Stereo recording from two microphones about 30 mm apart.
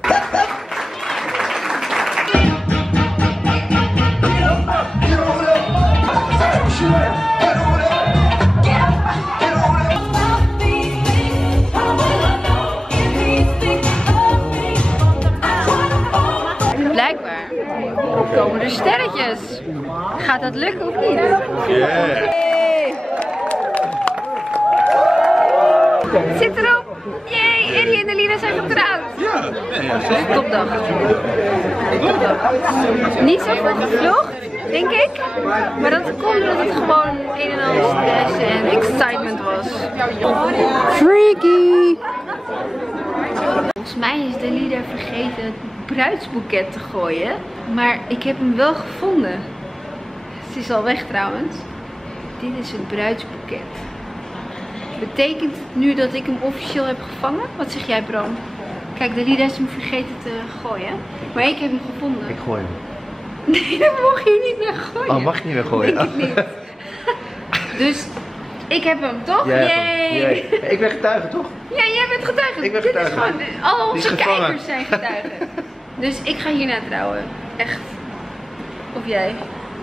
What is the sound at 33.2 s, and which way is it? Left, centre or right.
A woman's voice, centre.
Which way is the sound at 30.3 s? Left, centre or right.
Centre.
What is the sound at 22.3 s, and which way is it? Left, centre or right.
Crowd, centre.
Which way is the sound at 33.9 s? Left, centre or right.
Centre.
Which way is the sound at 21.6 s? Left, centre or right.
Centre.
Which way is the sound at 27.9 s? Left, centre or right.
Centre.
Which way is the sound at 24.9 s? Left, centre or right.
Centre.